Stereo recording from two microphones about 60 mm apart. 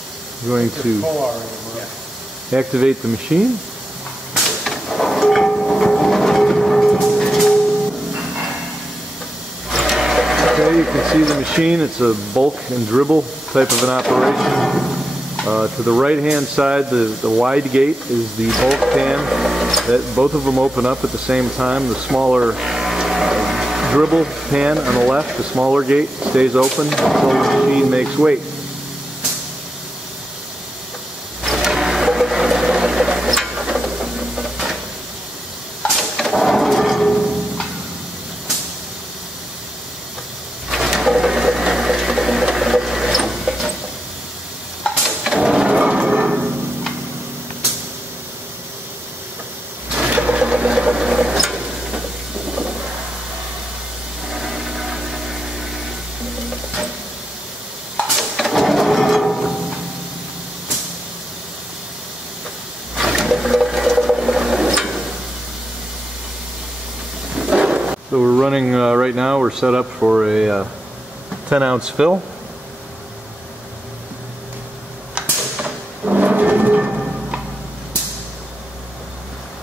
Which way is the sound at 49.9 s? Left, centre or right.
Right.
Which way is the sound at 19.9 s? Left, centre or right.
Centre.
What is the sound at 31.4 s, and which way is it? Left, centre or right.
Vehicle, centre.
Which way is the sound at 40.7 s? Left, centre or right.
Centre.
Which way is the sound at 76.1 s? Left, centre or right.
Right.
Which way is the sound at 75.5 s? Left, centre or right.
Centre.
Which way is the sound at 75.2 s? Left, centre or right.
Centre.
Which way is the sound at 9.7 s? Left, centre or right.
Centre.